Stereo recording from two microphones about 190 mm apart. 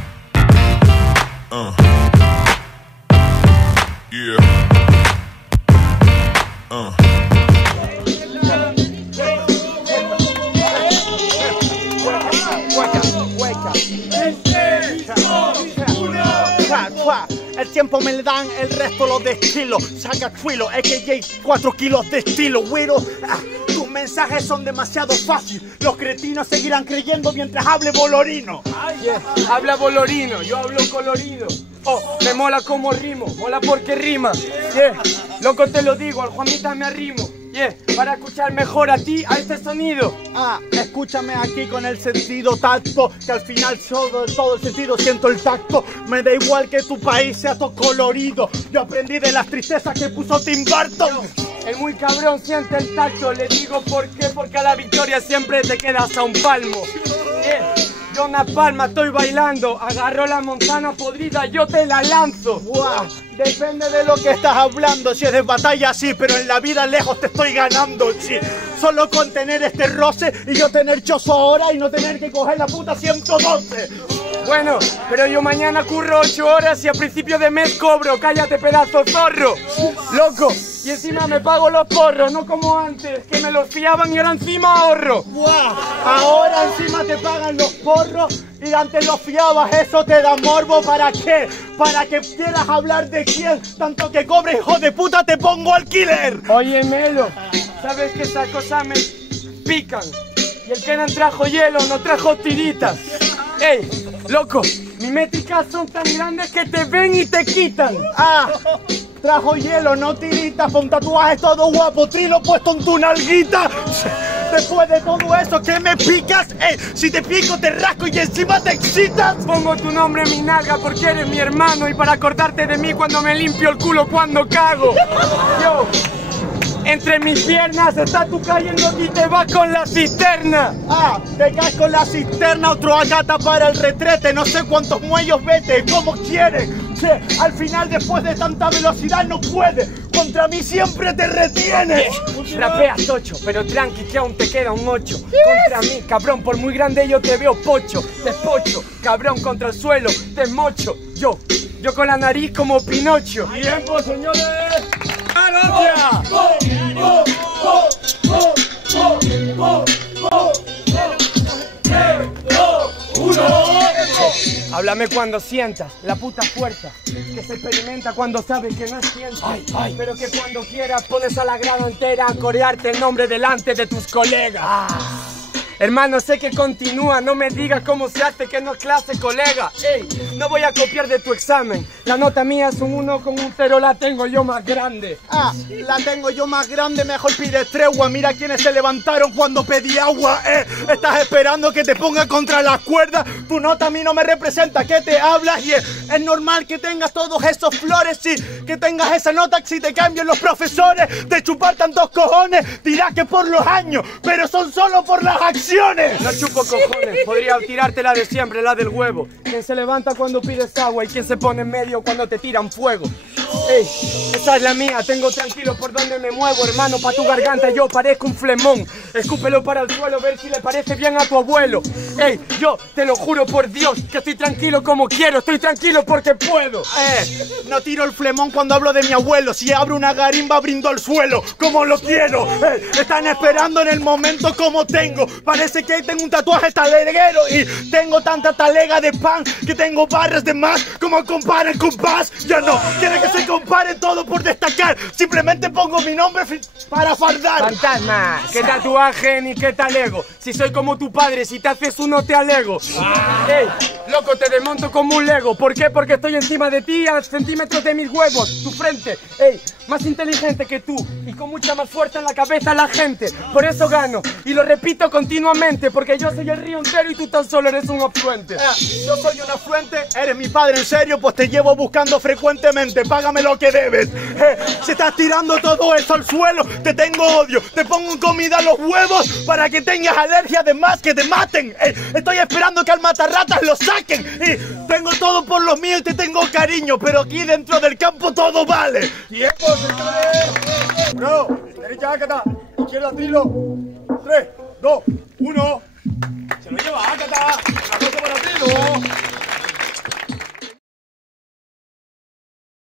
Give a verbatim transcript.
Uh. Yeah. Uh. El tiempo me le dan, el resto lo destilo. Saca Twilo, A K J, cuatro kilos de estilo. Güiro, ah, tus mensajes son demasiado fáciles. Los cretinos seguirán creyendo mientras hable bolorino. Yeah. Habla bolorino, yo hablo colorido. Oh, me mola como rimo, mola porque rima. Yeah. Loco te lo digo, al Juanita me arrimo. Yeah. Para escuchar mejor a ti, a este sonido. Ah, escúchame aquí con el sentido tacto, que al final todo, todo el sentido siento el tacto. Me da igual que tu país sea todo colorido. Yo aprendí de las tristezas que puso Tim Burton. El muy cabrón siente el tacto, le digo por qué, porque a la victoria siempre te quedas a un palmo. Yeah. Yo una palma estoy bailando, agarro la manzana podrida, yo te la lanzo. Wow. Depende de lo que estás hablando, si es de batalla sí, pero en la vida lejos te estoy ganando, sí. Solo con tener este roce y yo tener chozo ahora y no tener que coger la puta ciento doce. Bueno, pero yo mañana curro ocho horas y a principio de mes cobro, cállate pedazo zorro. Loco, y encima me pago los porros, no como antes, que me los fiaban y ahora encima ahorro. Wow. Ahora encima te pagan los porros y antes los fiabas, eso te da morbo. ¿Para qué? Para que quieras hablar de quién, tanto que cobres, hijo de puta, te pongo alquiler. Oye Melo, sabes que esas cosas me pican y el que no trajo hielo no trajo tiritas. Ey, loco, mis métricas son tan grandes que te ven y te quitan. Ah, trajo hielo, no tiritas, con tatuajes todo guapo, trilo puesto en tu nalguita. Después de todo eso, ¿qué me picas? Ey, si te pico te rasco y encima te excitas. Pongo tu nombre en mi nalga porque eres mi hermano y para acordarte de mí cuando me limpio el culo cuando cago. Yo, entre mis piernas está tú cayendo y te vas con la cisterna. Ah, te caes con la cisterna, otro agata para el retrete. No sé cuántos muellos vete, como quieres. Che, al final después de tanta velocidad no puedes. Contra mí siempre te retienes. Yeah. Rapeas ocho, pero tranqui que aún te queda un ocho. Yes. Contra mí, cabrón, por muy grande yo te veo pocho. Despocho, cabrón, contra el suelo, te mocho. Yo, yo con la nariz como Pinocho. Tiempo, señores. ¡Gracias! Háblame cuando sientas la puta fuerza. que se experimenta cuando sabes que no es ciencia, ay, ay. Pero que cuando quieras pones a la grada entera a corearte el nombre delante de tus colegas. Ah. Hermano, sé que continúa, no me digas cómo se hace, que no es clase, colega. Ey, no voy a copiar de tu examen. La nota mía es un uno con un cero, la tengo yo más grande. Ah, la tengo yo más grande, mejor pide tregua. Mira quiénes se levantaron cuando pedí agua. Eh, estás esperando que te ponga contra las cuerdas. Tu nota a mí no me representa, ¿qué te hablas? Y es, es normal que tengas todos esos flores y que tengas esa nota. Si te cambian los profesores de chupar tantos cojones, dirás que por los años, pero son solo por las acciones. No chupo cojones, podría tirarte la de siempre, la del huevo. Quien se levanta cuando pides agua y quien se pone en medio cuando te tiran fuego. Ey, esa es la mía, tengo tranquilo por donde me muevo, hermano. Pa' tu garganta yo parezco un flemón. Escúpelo para el suelo, ver si le parece bien a tu abuelo. Ey, yo te lo juro por Dios que estoy tranquilo como quiero, estoy tranquilo porque puedo. Eh, no tiro el flemón cuando hablo de mi abuelo. Si abro una garimba brindo el suelo, como lo quiero. Eh, están esperando en el momento como tengo. Parece que tengo un tatuaje taleguero y tengo tanta talega de pan que tengo barras de más como compara el compás. Ya no quiere que se compare todo por destacar, simplemente pongo mi nombre para fardar. Fantasma, qué tatuaje ni qué talego. Si soy como tu padre, si te haces uno te alego. Ah. Ey, loco, te desmonto como un lego. ¿Por qué? Porque estoy encima de ti a centímetros de mis huevos. Tu frente, ey, más inteligente que tú y con mucha más fuerza en la cabeza la gente. Por eso gano y lo repito continuamente, porque yo soy el río entero y tú tan solo eres un afluente. Eh, yo soy un afluente, eres mi padre en serio, pues te llevo buscando frecuentemente. Págame lo que debes. Eh, si estás tirando todo esto al suelo, te tengo odio. Te pongo en comida los huevos para que tengas alergia, además que te maten. Eh, estoy esperando que al matarratas lo saquen. Y tengo todo por los míos y te tengo cariño, pero aquí dentro del campo todo vale. ¡Tiempo, señores! Bro, derecha Ácata, izquierda Trilo. tres, dos, uno. Se lo lleva Ácata. La cosa para Trilo.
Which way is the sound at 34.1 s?
10° left (ahead or behind).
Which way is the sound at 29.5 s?
Centre (ahead or behind).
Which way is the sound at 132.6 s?
5° right (ahead or behind).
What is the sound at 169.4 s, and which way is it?
Music, 30° left (ahead or behind).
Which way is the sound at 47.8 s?
25° left (ahead or behind).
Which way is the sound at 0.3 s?
Centre (ahead or behind).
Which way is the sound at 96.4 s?
25° left (ahead or behind).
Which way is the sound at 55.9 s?
10° left (ahead or behind).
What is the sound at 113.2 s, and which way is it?
Speech, centre (ahead or behind).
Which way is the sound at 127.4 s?
25° left (ahead or behind).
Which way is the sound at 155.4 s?
60° left (ahead or behind).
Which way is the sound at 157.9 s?
65° right (ahead or behind).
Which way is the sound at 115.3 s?
5° right (ahead or behind).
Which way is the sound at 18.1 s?
Centre (ahead or behind).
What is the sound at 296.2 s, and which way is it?
Music, 55° right (ahead or behind).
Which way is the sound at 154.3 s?
25° right (ahead or behind).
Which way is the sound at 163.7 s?
60° left (ahead or behind).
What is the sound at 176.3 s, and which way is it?
Speech, 20° left (ahead or behind).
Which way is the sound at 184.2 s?
15° left (ahead or behind).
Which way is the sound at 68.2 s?
10° left (ahead or behind).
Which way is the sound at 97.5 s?
55° right (ahead or behind).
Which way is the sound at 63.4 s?
5° left (ahead or behind).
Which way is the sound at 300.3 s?
55° left (ahead or behind).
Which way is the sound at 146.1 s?
5° right (ahead or behind).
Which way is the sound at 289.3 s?
25° right (ahead or behind).